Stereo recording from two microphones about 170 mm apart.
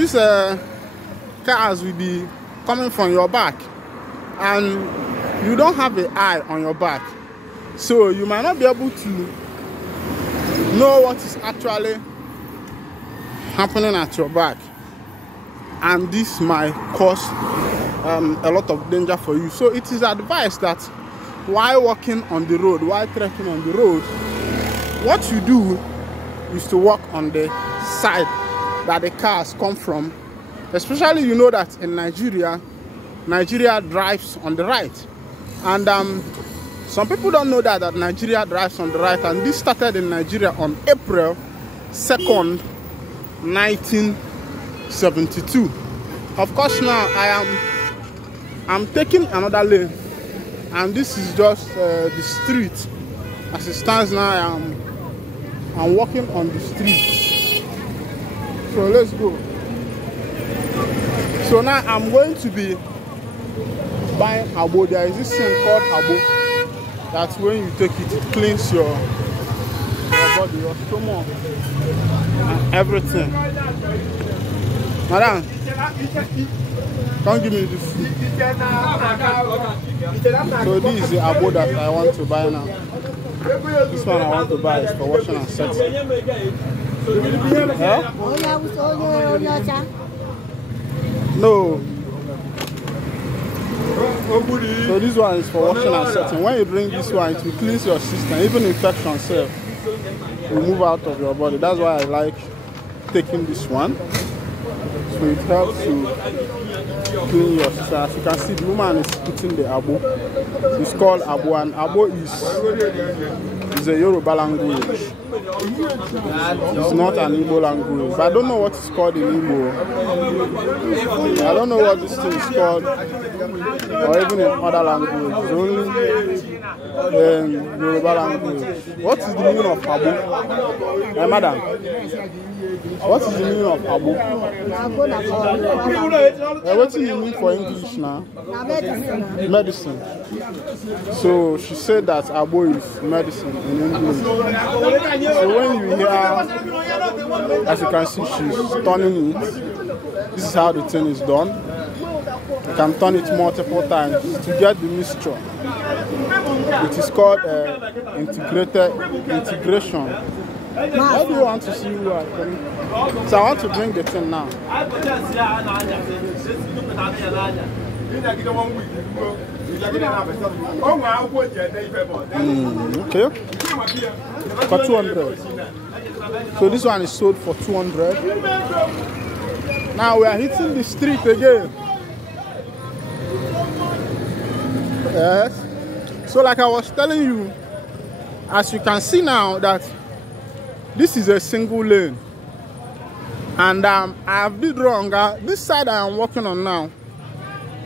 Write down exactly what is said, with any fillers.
These uh, cars will be coming from your back, and you don't have an eye on your back, so you might not be able to know what is actually happening at your back, and this might cause um, a lot of danger for you. So it is advised that while walking on the road, while trekking on the road, what you do is to walk on the side that the cars come from. Especially, you know that in Nigeria, Nigeria drives on the right, and um, some people don't know that, that Nigeria drives on the right, and this started in Nigeria on April second, nineteen seventy-two. Of course, now I am I'm taking another lane, and this is just uh, the street as it stands now. I am I'm walking on the street, so let's go. So now I'm going to be buying abo. There is this thing called abo, that's when you take it, it cleans your, your body, your stomach, and everything. Madam, don't give me this food. So this is the abo that I want to buy now. This one I want to buy is for washing and setting. Huh? No. So this one is for washing and setting. When you drink this one, it will cleanse your system, even infection self will move out of your body. That's why I like taking this one. So it helps to clean your system. As you can see, the woman is putting the abo. It's called abo, and abo is, is a Yoruba language. It's not an Igbo language. But I don't know what it's called in Igbo. I don't know what this thing is called, or even in other languages. Only in Yoruba language. What is the meaning of abo? Hey, madam, what is the meaning of abo? Hey, what do you mean for English now? Medicine. So she said that abo is medicine in English. So when you hear, as you can see, she's turning it. This is how the thing is done. You can turn it multiple times to get the mixture. It is called uh, integrated integration. Why do you want to see who are coming? So I want to drink the thing now. Mm, okay. For two hundred. So this one is sold for two hundred. Now we are hitting the street again. Yes. So like I was telling you, as you can see now that this is a single lane, and um, I have did wrong. Uh, this side I am walking on now,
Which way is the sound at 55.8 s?
20° right (ahead or behind).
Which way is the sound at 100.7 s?
Centre (ahead or behind).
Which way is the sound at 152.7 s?
Centre (ahead or behind).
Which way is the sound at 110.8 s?
10° left (ahead or behind).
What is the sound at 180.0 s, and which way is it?
A man's voice, 5° right (ahead or behind).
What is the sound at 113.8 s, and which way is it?
Speech, 5° left (ahead or behind).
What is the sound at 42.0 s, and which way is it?
Speech, 5° right (ahead or behind).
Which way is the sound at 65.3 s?
65° right (ahead or behind).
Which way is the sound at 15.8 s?
5° right (ahead or behind).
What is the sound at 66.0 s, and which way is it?
Speech, 65° right (ahead or behind).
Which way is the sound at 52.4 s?
5° right (ahead or behind).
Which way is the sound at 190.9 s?
5° right (ahead or behind).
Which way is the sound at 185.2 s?
20° right (ahead or behind).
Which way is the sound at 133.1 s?
25° left (ahead or behind).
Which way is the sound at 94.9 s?
10° left (ahead or behind).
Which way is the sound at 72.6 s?
5° left (ahead or behind).